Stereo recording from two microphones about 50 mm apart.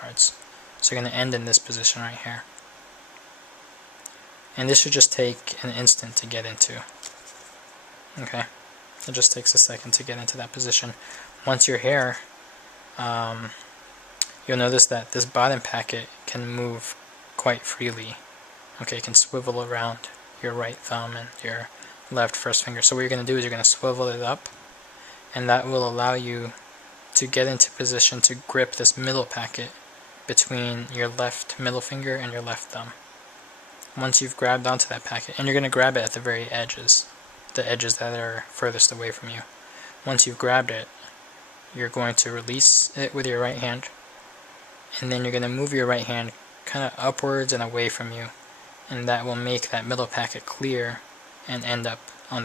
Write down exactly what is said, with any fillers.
cards. So you're going to end in this position right here. And this should just take an instant to get into. Okay, it just takes a second to get into that position. Once you're here, um, you'll notice that this bottom packet can move quite freely. Okay, it can swivel around your right thumb and your left first finger. So what you're going to do is you're going to swivel it up, and that will allow you to get into position to grip this middle packet between your left middle finger and your left thumb. Once you've grabbed onto that packet, and you're going to grab it at the very edges, the edges that are furthest away from you. Once you've grabbed it, you're going to release it with your right hand, and then you're going to move your right hand kind of upwards and away from you, and that will make that middle packet clear and end up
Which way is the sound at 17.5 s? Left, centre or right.
Left.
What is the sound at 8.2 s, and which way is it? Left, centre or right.
Speech, left.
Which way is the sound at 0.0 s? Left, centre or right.
Left.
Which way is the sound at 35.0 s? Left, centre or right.
Left.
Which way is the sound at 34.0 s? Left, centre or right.
Left.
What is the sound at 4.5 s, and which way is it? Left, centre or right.
Speech, left.